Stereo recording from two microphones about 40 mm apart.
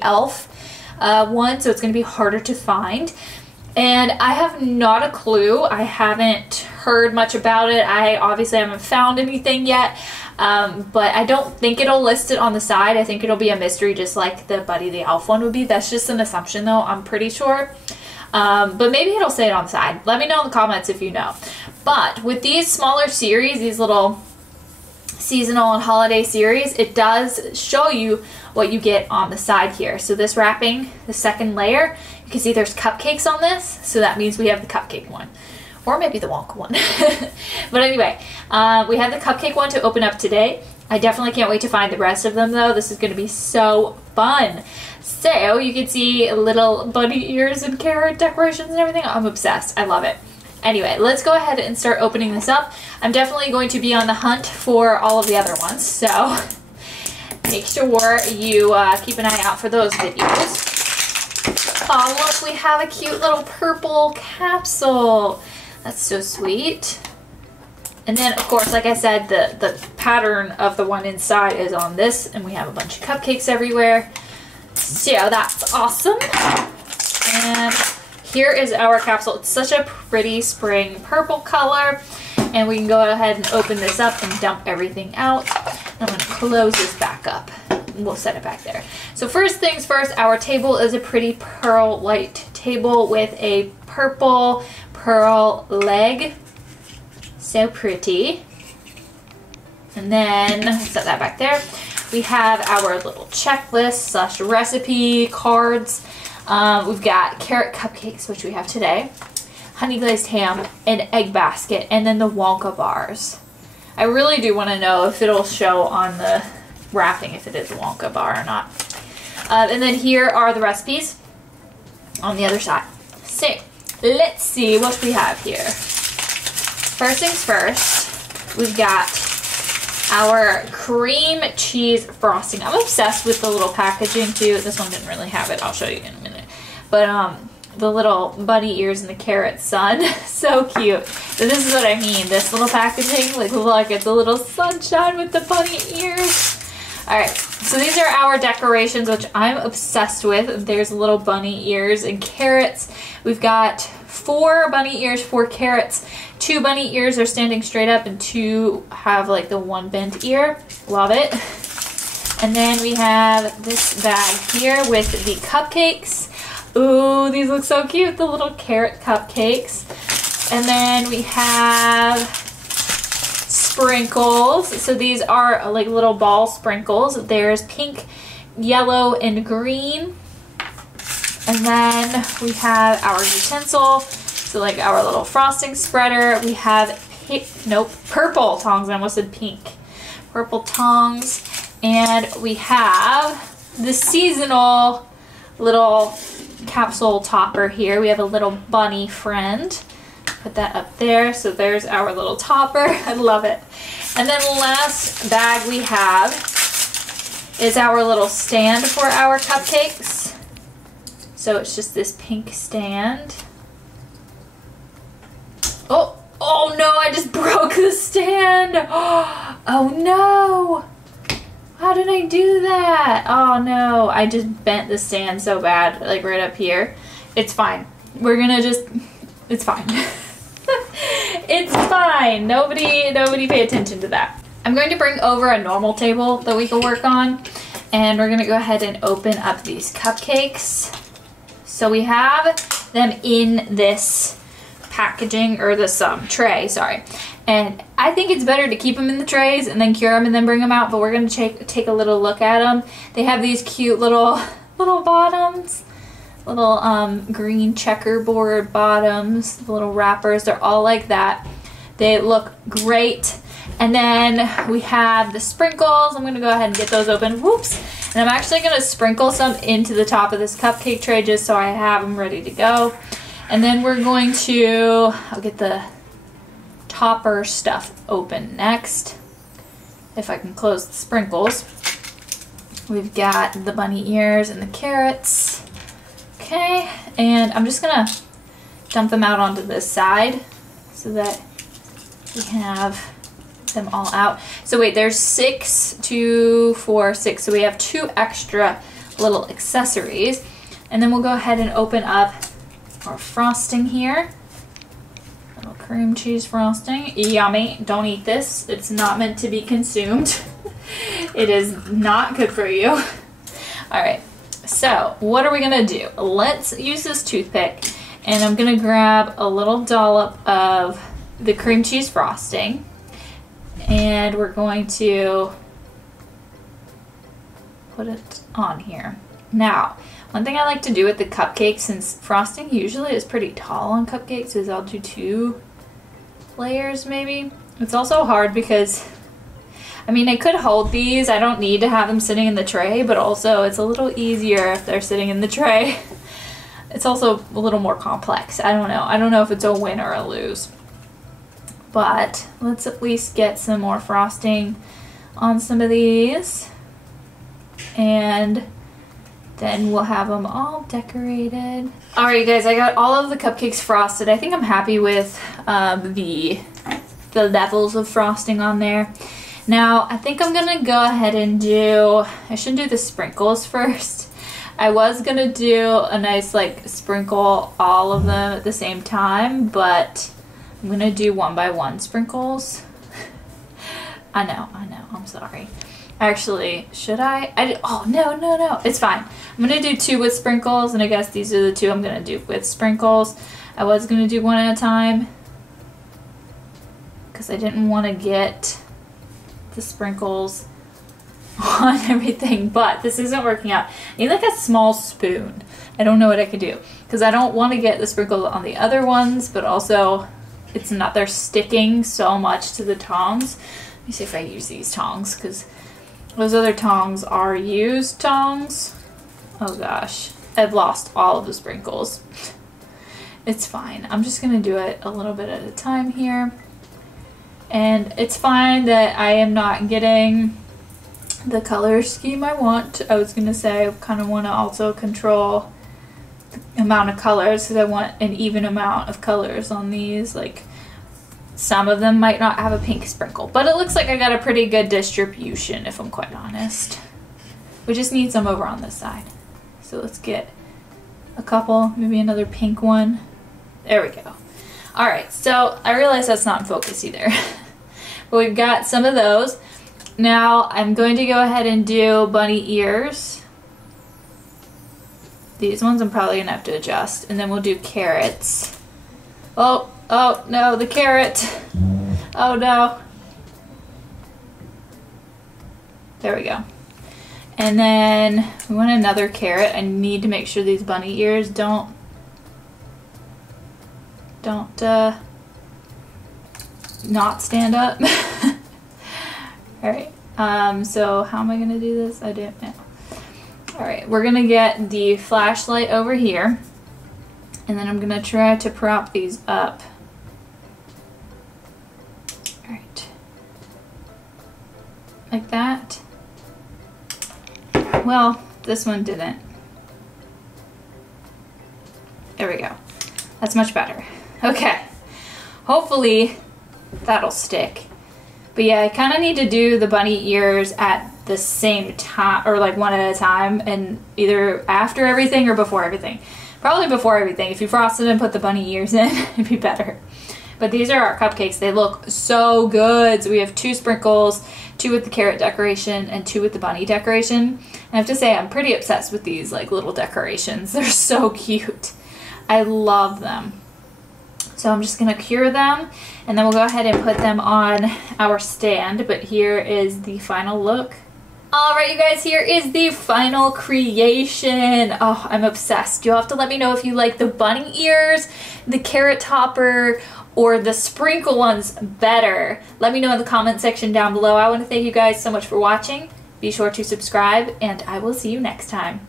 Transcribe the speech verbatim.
elf uh, one, so it's going to be harder to find. And I have not a clue. I haven't heard much about it. I obviously haven't found anything yet, um, but I don't think it'll list it on the side. I think it'll be a mystery just like the Buddy the Elf one would be. That's just an assumption though, I'm pretty sure. Um, but maybe it'll say it on the side. Let me know in the comments if you know. But with these smaller series, these little seasonal and holiday series, it does show you what you get on the side here. So this wrapping, the second layer, you can see there's cupcakes on this, so that means we have the cupcake one. Or maybe the Wonka one. But anyway, uh, we have the cupcake one to open up today. I definitely can't wait to find the rest of them though. This is going to be so fun. So you can see little bunny ears and carrot decorations and everything. I'm obsessed. I love it. Anyway, let's go ahead and start opening this up. I'm definitely going to be on the hunt for all of the other ones, so make sure you uh, keep an eye out for those videos. Oh, look, we have a cute little purple capsule. That's so sweet. And then, of course, like I said, the, the pattern of the one inside is on this, and we have a bunch of cupcakes everywhere. So that's awesome. And here is our capsule. It's such a pretty spring purple color. And we can go ahead and open this up and dump everything out. I'm going to close this back up. We'll set it back there. So first things first, our table is a pretty pearl white table with a purple pearl leg. So pretty. And then set that back there. We have our little checklist slash recipe cards. Um, we've got carrot cupcakes, which we have today, honey glazed ham, an egg basket, and then the Wonka bars. I really do want to know if it'll show on the wrapping if it is a Wonka bar or not. Uh, and then here are the recipes on the other side. So let's see what we have here. First things first, we've got our cream cheese frosting. I'm obsessed with the little packaging too. This one didn't really have it. I'll show you in a minute. But um, the little bunny ears and the carrot sun, so cute. So this is what I mean. This little packaging, like look at the little sunshine with the bunny ears. All right, so these are our decorations, which I'm obsessed with. There's little bunny ears and carrots. We've got four bunny ears, four carrots. Two bunny ears are standing straight up and two have like the one bent ear. Love it. And then we have this bag here with the cupcakes. Ooh, these look so cute, the little carrot cupcakes. And then we have sprinkles. So these are like little ball sprinkles. There's pink, yellow, and green. And then we have our utensil. So like our little frosting spreader. We have pink, nope, purple tongs. I almost said pink. Purple tongs. And we have the seasonal little capsule topper here. We have a little bunny friend. Put that up there. So there's our little topper. I love it. And then the last bag we have is our little stand for our cupcakes. So it's just this pink stand. Oh, oh no, I just broke the stand. Oh no. How did I do that? Oh no, I just bent the stand so bad, like right up here. It's fine. We're gonna just, it's fine. It's fine. Nobody, nobody pay attention to that. I'm going to bring over a normal table that we can work on, and we're gonna go ahead and open up these cupcakes. So we have them in this packaging, or this um, tray, sorry. And I think it's better to keep them in the trays and then cure them and then bring them out, but we're going to take, take a little look at them. They have these cute little, little bottoms, little um, green checkerboard bottoms, little wrappers. They're all like that. They look great. And then we have the sprinkles. I'm going to go ahead and get those open. Whoops. And I'm actually going to sprinkle some into the top of this cupcake tray just so I have them ready to go. And then we're going to, I'll get the topper stuff open next. If I can close the sprinkles. We've got the bunny ears and the carrots. Okay, and I'm just gonna dump them out onto this side so that we have them all out. So wait, there's six, two, four, six. So we have two extra little accessories. And then we'll go ahead and open up our frosting here. Little cream cheese frosting. Yummy. Don't eat this. It's not meant to be consumed. It is not good for you. All right. So what are we gonna do? Let's use this toothpick, and I'm gonna grab a little dollop of the cream cheese frosting, and we're going to put it on here. Now, one thing I like to do with the cupcakes, since frosting usually is pretty tall on cupcakes, is I'll do two layers maybe. It's also hard because, I mean, I could hold these. I don't need to have them sitting in the tray, but also it's a little easier if they're sitting in the tray. It's also a little more complex. I don't know. I don't know if it's a win or a lose. But let's at least get some more frosting on some of these. And then we'll have them all decorated. All right, guys, I got all of the cupcakes frosted. I think I'm happy with um, the, the levels of frosting on there. Now, I think I'm gonna go ahead and do, I should do the sprinkles first. I was gonna do a nice, like, sprinkle all of them at the same time, but I'm gonna do one by one sprinkles. I know, I know, I'm sorry. Actually, should I? I? Oh, no, no, no, it's fine. I'm gonna do two with sprinkles, and I guess these are the two I'm gonna do with sprinkles. I was gonna do one at a time because I didn't want to get the sprinkles on everything, but this isn't working out. I need like a small spoon. I don't know what I could do because I don't want to get the sprinkles on the other ones, but also it's not, they're sticking so much to the tongs. Let me see if I use these tongs, because those other tongs are used tongs. Oh gosh, I've lost all of the sprinkles. It's fine. I'm just gonna do it a little bit at a time here. And it's fine that I am not getting the color scheme I want. I was gonna say I kind of want to also control the amount of colors, because I want an even amount of colors on these. Like, some of them might not have a pink sprinkle, but it looks like I got a pretty good distribution, if I'm quite honest. We just need some over on this side. So let's get a couple, maybe another pink one. There we go. All right, so I realize that's not in focus either. But we've got some of those. Now I'm going to go ahead and do bunny ears. These ones I'm probably gonna have to adjust. And then we'll do carrots. Oh, oh no, the carrot. Oh no. There we go. And then we want another carrot. I need to make sure these bunny ears don't don't uh, not stand up. Alright, um, so how am I gonna do this? I don't know. Alright, we're gonna get the flashlight over here, and then I'm gonna try to prop these up. Alright. Like that. Well, this one didn't. There we go. That's much better. Okay. Hopefully that'll stick. But yeah, I kind of need to do the bunny ears at the same time, or like one at a time, and either after everything or before everything. Probably before everything. If you frosted and put the bunny ears in, it'd be better. But these are our cupcakes. They look so good. So we have two sprinkles, two with the carrot decoration, and two with the bunny decoration. I have to say, I'm pretty obsessed with these like little decorations. They're so cute. I love them. So I'm just gonna cure them, and then we'll go ahead and put them on our stand. But here is the final look. All right, you guys, here is the final creation. Oh, I'm obsessed. You'll have to let me know if you like the bunny ears, the carrot topper, or the sprinkle ones better. Let me know in the comment section down below. I want to thank you guys so much for watching. Be sure to subscribe, and I will see you next time.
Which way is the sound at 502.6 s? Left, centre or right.
Centre.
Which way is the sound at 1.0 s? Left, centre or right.
Centre.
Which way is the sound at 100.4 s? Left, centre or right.
Centre.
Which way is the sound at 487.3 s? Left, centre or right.
Centre.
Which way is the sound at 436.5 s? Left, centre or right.
Centre.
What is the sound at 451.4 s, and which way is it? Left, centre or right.
Speech, centre.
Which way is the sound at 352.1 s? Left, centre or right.
Centre.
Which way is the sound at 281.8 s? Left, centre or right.
Centre.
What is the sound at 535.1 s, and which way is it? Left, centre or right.
A woman's voice, centre.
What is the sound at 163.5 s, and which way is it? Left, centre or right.
Speech, right.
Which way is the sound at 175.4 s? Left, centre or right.
Centre.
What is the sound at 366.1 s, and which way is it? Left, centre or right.
A woman's voice, centre.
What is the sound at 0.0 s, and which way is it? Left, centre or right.
A woman's voice, centre.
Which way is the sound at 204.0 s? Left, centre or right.
Centre.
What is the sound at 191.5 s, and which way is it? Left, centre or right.
Speech, centre.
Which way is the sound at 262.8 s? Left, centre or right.
Centre.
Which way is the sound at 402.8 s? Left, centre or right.
Centre.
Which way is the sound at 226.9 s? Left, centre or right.
Centre.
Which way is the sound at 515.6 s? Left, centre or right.
Centre.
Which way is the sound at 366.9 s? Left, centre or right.
Centre.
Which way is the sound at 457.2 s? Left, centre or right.
Centre.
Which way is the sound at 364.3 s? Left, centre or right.
Centre.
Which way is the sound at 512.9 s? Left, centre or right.
Centre.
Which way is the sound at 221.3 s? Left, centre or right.
Centre.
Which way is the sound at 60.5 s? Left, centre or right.
Centre.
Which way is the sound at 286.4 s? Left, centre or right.
Centre.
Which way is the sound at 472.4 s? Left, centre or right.
Centre.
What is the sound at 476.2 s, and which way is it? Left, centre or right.
A woman's voice, centre.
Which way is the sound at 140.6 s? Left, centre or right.
Centre.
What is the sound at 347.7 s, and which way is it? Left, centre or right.
Speech, centre.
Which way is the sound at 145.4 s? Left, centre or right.
Centre.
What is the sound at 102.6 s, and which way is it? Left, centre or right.
Speech, right.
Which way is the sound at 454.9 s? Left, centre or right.
Centre.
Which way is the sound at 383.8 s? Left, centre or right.
Centre.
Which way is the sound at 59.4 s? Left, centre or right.
Centre.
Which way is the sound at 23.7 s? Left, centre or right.
Centre.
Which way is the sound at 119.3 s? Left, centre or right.
Centre.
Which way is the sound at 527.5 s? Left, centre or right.
Centre.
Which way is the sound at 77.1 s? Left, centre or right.
Centre.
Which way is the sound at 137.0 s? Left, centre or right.
Centre.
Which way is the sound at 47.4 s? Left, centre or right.
Centre.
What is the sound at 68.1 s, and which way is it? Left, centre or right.
Speech, centre.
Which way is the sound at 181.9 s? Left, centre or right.
Centre.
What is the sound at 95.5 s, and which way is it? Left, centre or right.
Speech, centre.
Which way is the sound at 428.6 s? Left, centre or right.
Centre.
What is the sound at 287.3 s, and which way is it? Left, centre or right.
Speech, centre.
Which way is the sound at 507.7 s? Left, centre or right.
Right.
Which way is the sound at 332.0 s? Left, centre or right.
Centre.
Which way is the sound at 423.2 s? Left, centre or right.
Centre.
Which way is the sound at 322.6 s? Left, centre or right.
Centre.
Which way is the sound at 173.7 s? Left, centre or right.
Centre.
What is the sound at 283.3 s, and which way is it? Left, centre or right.
Speech, centre.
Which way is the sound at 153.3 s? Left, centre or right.
Centre.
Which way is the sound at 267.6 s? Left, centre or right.
Centre.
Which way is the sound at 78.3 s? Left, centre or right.
Centre.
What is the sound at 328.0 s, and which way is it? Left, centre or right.
A woman's voice, centre.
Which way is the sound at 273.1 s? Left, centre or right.
Centre.